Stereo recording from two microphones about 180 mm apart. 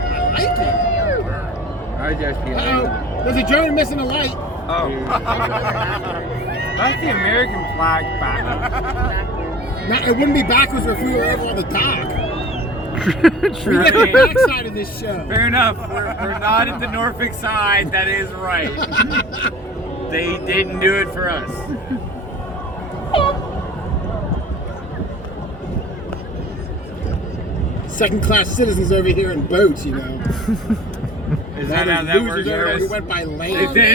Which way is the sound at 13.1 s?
Centre (ahead or behind).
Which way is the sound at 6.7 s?
90° left.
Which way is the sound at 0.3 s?
55° left (ahead or behind).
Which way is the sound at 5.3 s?
10° right (ahead or behind).